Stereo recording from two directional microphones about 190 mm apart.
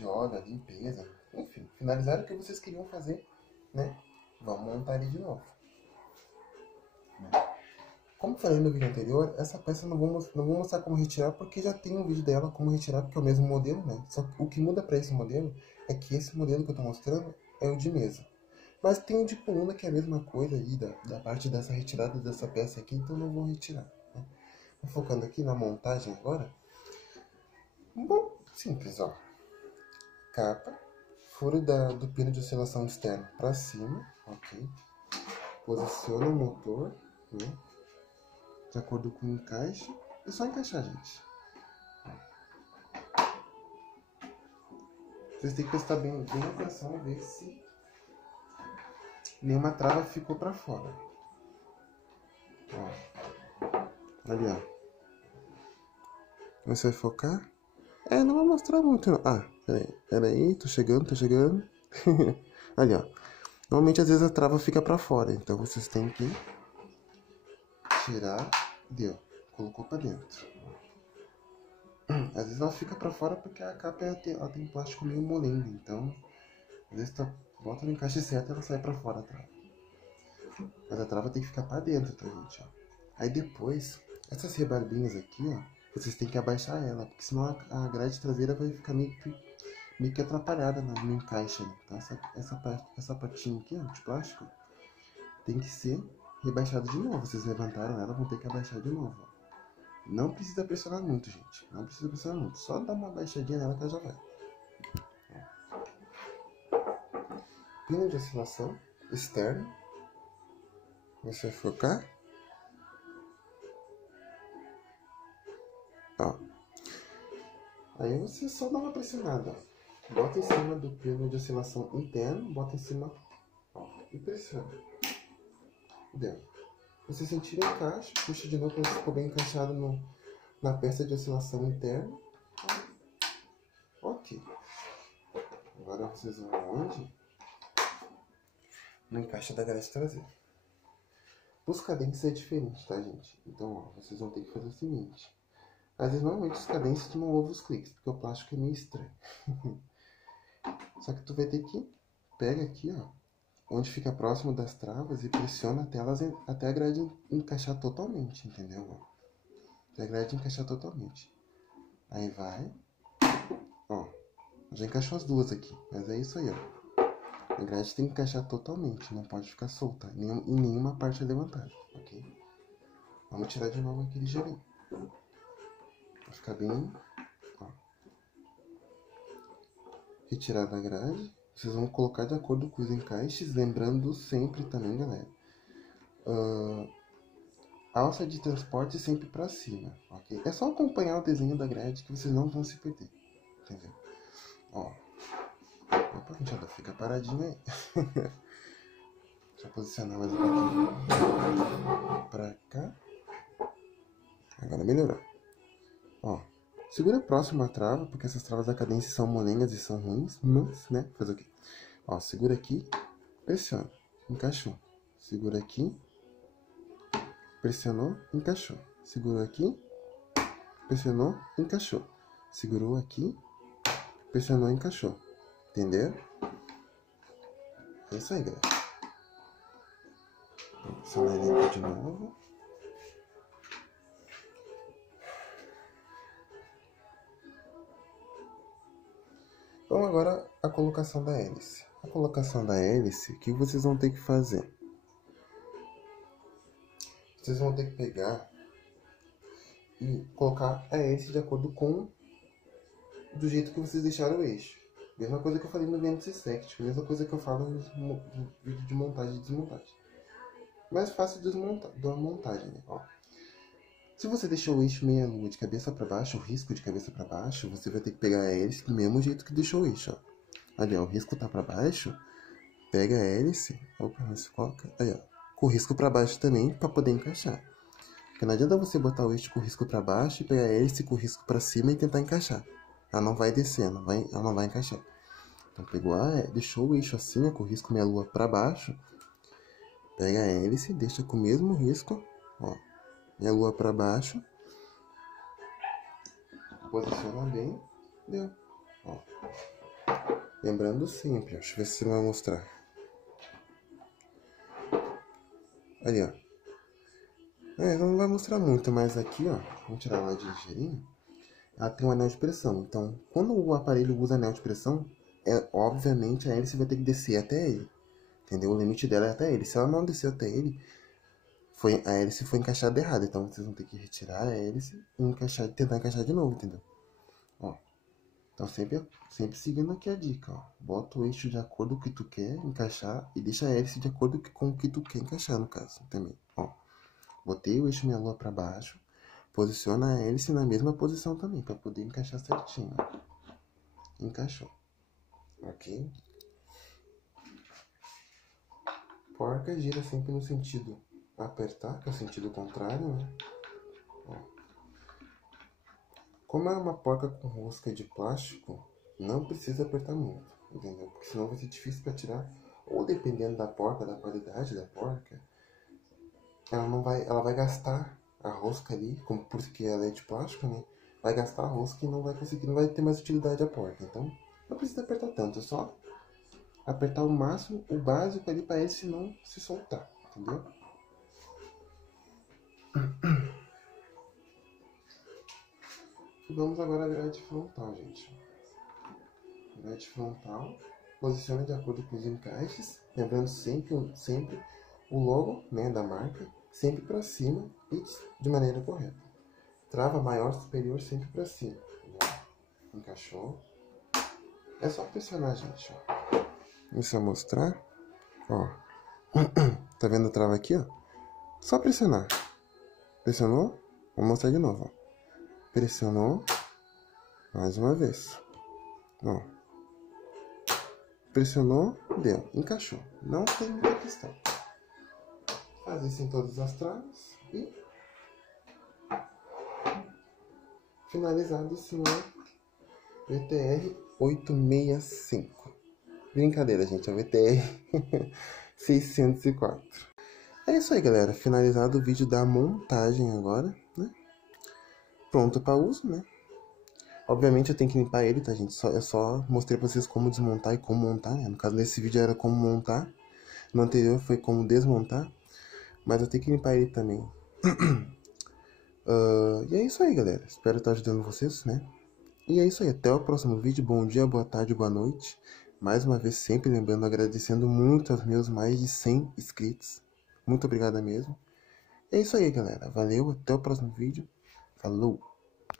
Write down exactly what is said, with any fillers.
Joga, limpeza, enfim, finalizaram o que vocês queriam fazer, né? Vamos montar ele de novo. Como falei no vídeo anterior, essa peça não vou, não vou mostrar como retirar, porque já tem um vídeo dela como retirar, porque é o mesmo modelo, né? Só que o que muda para esse modelo é que esse modelo que eu tô mostrando é o de mesa. Mas tem o de coluna que é a mesma coisa aí, da, da parte dessa retirada dessa peça aqui, então não vou retirar, né? Focando aqui na montagem agora. Bom, simples, ó. Capa, furo da, do pino de oscilação externo para cima, ok? Posiciona o motor, né? De acordo com o encaixe. É só encaixar, gente. Vocês têm que prestar bem, bem atenção e ver se nenhuma trava ficou para fora. Ó. Ali, ó. Você vai focar? É, não vou mostrar muito, não. Ah, peraí, peraí, tô chegando, tô chegando. Ali, ó. Normalmente, às vezes, a trava fica pra fora. Então, vocês têm que tirar. Deu. Colocou pra dentro. Às vezes, ela fica pra fora porque a capa ela tem, ela tem plástico meio molengo. Então, às vezes, tu bota no encaixe certo e ela sai pra fora a trava. Mas a trava tem que ficar pra dentro, tá, gente? Ó. Aí, depois, essas rebarbinhas aqui, ó. Vocês têm que abaixar ela, porque senão a grade traseira vai ficar meio que, meio que atrapalhada no, no encaixe. Então essa, essa, essa patinha aqui, ó, de plástico, tem que ser rebaixada de novo. Vocês levantaram ela, vão ter que abaixar de novo. Ó. Não precisa pressionar muito, gente. Não precisa pressionar muito. Só dá uma abaixadinha nela que ela já vai. Pino de oscilação externo. Você vai focar. Ó. Aí você só dá uma pressionada, ó. Bota em cima do pino de oscilação interno, bota em cima, ó, e pressiona. Deu. Você sentir o encaixe, puxa de novo para ver se ficou bem encaixado no, na peça de oscilação interna. Ok. Agora vocês vão onde? No encaixe da grade traseira. Os cadentes é diferente, tá, gente? Então, ó, vocês vão ter que fazer o seguinte. Às vezes, normalmente, os cadentes tu não ouve os cliques, porque o plástico é meio estranho. Só que tu vai ter que... Pega aqui, ó, onde fica próximo das travas e pressiona até, elas, até a grade encaixar totalmente, entendeu? Ó? Até a grade encaixar totalmente. Aí vai... Ó, já encaixou as duas aqui, mas é isso aí, ó. A grade tem que encaixar totalmente, não pode ficar solta, em nenhuma parte levantada, ok? Vamos tirar de novo aquele gelinho. Vai ficar bem, ó. Retirar da grade. Vocês vão colocar de acordo com os encaixes, lembrando sempre também, galera. Uh, alça de transporte sempre pra cima, ok? É só acompanhar o desenho da grade que vocês não vão se perder, entendeu? Ó. Opa, já fica paradinho aí. Deixa eu posicionar mais um pouquinho pra cá. Agora melhorou. Ó, segura próximo a trava, porque essas travas da cadência são molengas e são ruins, mas, né, fazer o quê? Ó, segura aqui, pressiona, encaixou. Segura aqui, pressionou, encaixou. Segurou aqui, pressionou, encaixou. Segurou aqui, pressionou, encaixou. Entendeu? É isso aí, galera. Vou pressionar ele aqui de novo. Então, agora a colocação da hélice. A colocação da hélice, o que vocês vão ter que fazer? Vocês vão ter que pegar e colocar a S de acordo com do jeito que vocês deixaram o eixo. Mesma coisa que eu falei no V N C Sect, mesma coisa que eu falo no vídeo de montagem e desmontagem. Mais fácil desmontar, da montagem, né? Ó. Se você deixou o eixo meia lua de cabeça para baixo, o risco de cabeça para baixo, você vai ter que pegar a hélice do mesmo jeito que deixou o eixo, ó. Ali, ó, o risco tá para baixo, pega a hélice, opa, você coloca, aí, ó, com o risco para baixo também, para poder encaixar. Porque não adianta você botar o eixo com o risco para baixo e pegar a hélice com o risco para cima e tentar encaixar. Ela não vai descer, ela, vai, ela não vai encaixar. Então, pegou a, deixou o eixo assim, ó, com o risco meia lua para baixo, pega a hélice, deixa com o mesmo risco, ó, meia lua para baixo, posiciona bem, deu, ó. Lembrando sempre, ó, deixa eu ver se você vai mostrar. Ali, ó. É, não vai mostrar muito, mas aqui, ó, vamos tirar lá de ligeirinho. Ela tem um anel de pressão. Então, quando o aparelho usa anel de pressão, é, obviamente a hélice vai ter que descer até ele. Entendeu? O limite dela é até ele. Se ela não descer até ele, foi, a hélice foi encaixada errada. Então, vocês vão ter que retirar a hélice e encaixar, tentar encaixar de novo, entendeu? Ó. Então, sempre, sempre seguindo aqui a dica, ó. Bota o eixo de acordo com o que tu quer encaixar e deixa a hélice de acordo com o que tu quer encaixar, no caso, também, ó. Botei o eixo meia lua pra baixo, posiciona a hélice na mesma posição também, pra poder encaixar certinho, ó. Encaixou. Ok? Porca gira sempre no sentido apertar, que é o sentido contrário, né? Ó. Como é uma porca com rosca de plástico, não precisa apertar muito, entendeu? Porque senão vai ser difícil para tirar, ou dependendo da porca, da qualidade da porca, ela não vai, ela vai gastar a rosca ali, como porque ela é de plástico, né? Vai gastar a rosca e não vai conseguir, não vai ter mais utilidade a porca. Então, não precisa apertar tanto, é só apertar o máximo, o básico ali para ele se não se soltar, entendeu? E vamos agora à grade frontal, gente. Grade frontal, posiciona de acordo com os encaixes, lembrando sempre, sempre o logo, né, da marca, sempre para cima e de maneira correta. Trava maior superior sempre para cima. Encaixou. É só pressionar, gente, ó. Deixa eu mostrar. Ó. Tá vendo a trava aqui, ó? Só pressionar. Pressionou? Vou mostrar de novo, ó. Pressionou, mais uma vez, ó, pressionou, deu, encaixou, não tem muita questão. Faz isso em todas as travas e finalizado o senhor V T R oitocentos e sessenta e cinco. Brincadeira, gente, é o V T R seiscentos e quatro. É isso aí, galera, finalizado o vídeo da montagem agora, né? Pronto para uso, né? Obviamente eu tenho que limpar ele, tá, gente? Só, eu só mostrei pra vocês como desmontar e como montar, né? No caso desse vídeo era como montar. No anterior foi como desmontar. Mas eu tenho que limpar ele também. uh, e é isso aí, galera. Espero estar ajudando vocês, né? E é isso aí. Até o próximo vídeo. Bom dia, boa tarde, boa noite. Mais uma vez, sempre lembrando, agradecendo muito aos meus mais de cem inscritos. Muito obrigado mesmo. É isso aí, galera. Valeu. Até o próximo vídeo. Falou!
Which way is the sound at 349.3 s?
10° left (ahead or behind).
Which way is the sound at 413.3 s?
20° left (ahead or behind).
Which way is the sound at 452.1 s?
20° left (ahead or behind).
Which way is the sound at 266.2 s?
30° left (ahead or behind).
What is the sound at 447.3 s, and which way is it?
Speech, 25° left (ahead or behind).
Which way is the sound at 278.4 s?
20° left (ahead or behind).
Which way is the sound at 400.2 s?
15° left (ahead or behind).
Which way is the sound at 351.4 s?
15° left (ahead or behind).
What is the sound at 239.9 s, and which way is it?
Speech, 20° left (ahead or behind).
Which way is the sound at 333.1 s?
20° left (ahead or behind).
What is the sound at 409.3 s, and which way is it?
Speech, 15° left (ahead or behind).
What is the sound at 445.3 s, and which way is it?
Speech, 25° left (ahead or behind).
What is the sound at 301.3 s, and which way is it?
Speech, 20° left (ahead or behind).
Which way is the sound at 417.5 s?
20° left (ahead or behind).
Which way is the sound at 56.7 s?
30° left (ahead or behind).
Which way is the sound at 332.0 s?
40° left (ahead or behind).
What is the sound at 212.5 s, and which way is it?
Speech, 30° left (ahead or behind).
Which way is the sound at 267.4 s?
40° left (ahead or behind).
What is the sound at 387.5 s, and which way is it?
Speech, 5° right (ahead or behind).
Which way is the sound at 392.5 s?
15° left (ahead or behind).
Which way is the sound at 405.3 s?
Centre (ahead or behind).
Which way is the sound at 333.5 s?
20° left (ahead or behind).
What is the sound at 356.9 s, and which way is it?
Speech, 15° left (ahead or behind).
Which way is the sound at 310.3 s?
30° left (ahead or behind).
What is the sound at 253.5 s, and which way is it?
Speech, 15° left (ahead or behind).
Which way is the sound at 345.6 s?
15° left (ahead or behind).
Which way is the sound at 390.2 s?
5° right (ahead or behind).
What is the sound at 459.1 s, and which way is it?
Speech, 25° left (ahead or behind).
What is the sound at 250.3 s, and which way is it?
Speech, 15° left (ahead or behind).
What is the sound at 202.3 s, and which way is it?
Speech, 10° left (ahead or behind).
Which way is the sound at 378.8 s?
30° left (ahead or behind).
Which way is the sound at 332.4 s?
20° left (ahead or behind).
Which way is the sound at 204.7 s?
20° left (ahead or behind).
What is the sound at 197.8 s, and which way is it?
Speech, 20° left (ahead or behind).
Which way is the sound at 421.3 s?
15° left (ahead or behind).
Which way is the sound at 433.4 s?
15° left (ahead or behind).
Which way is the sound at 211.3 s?
10° left (ahead or behind).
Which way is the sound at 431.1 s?
15° left (ahead or behind).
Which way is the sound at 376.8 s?
10° left (ahead or behind).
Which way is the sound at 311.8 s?
15° left (ahead or behind).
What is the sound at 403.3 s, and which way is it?
Speech, 10° left (ahead or behind).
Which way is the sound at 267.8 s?
20° left (ahead or behind).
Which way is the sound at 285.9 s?
25° left (ahead or behind).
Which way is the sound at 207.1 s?
10° left (ahead or behind).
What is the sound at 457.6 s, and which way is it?
Clicking, 20° left (ahead or behind).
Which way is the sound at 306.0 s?
25° left (ahead or behind).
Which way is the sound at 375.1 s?
15° left (ahead or behind).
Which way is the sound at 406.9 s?
30° left (ahead or behind).